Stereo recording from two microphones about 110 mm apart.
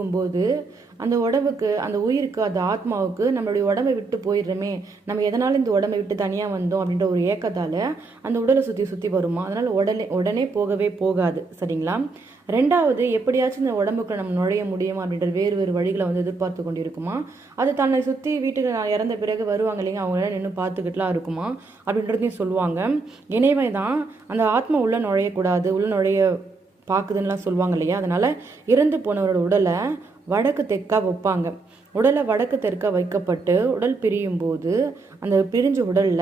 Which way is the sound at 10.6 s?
20° right (ahead or behind).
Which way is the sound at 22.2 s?
15° right (ahead or behind).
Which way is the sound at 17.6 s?
25° right (ahead or behind).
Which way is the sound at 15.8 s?
20° right (ahead or behind).